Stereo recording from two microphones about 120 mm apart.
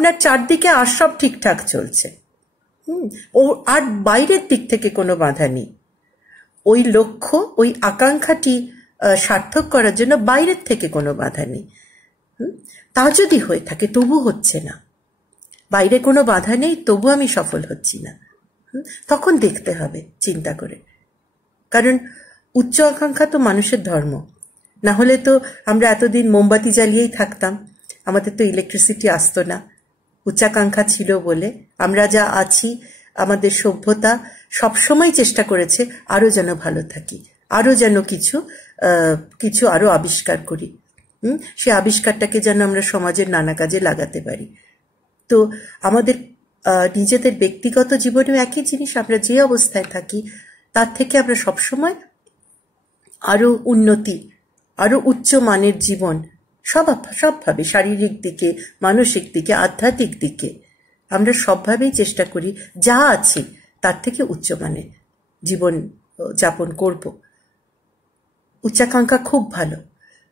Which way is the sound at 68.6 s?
25° left (ahead or behind).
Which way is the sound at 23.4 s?
25° left (ahead or behind).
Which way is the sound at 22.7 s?
25° left (ahead or behind).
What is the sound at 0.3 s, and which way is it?
Speech, 20° left (ahead or behind).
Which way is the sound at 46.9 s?
25° left (ahead or behind).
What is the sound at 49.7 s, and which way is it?
A woman's voice, 25° left (ahead or behind).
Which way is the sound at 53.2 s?
20° left (ahead or behind).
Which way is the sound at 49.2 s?
35° left (ahead or behind).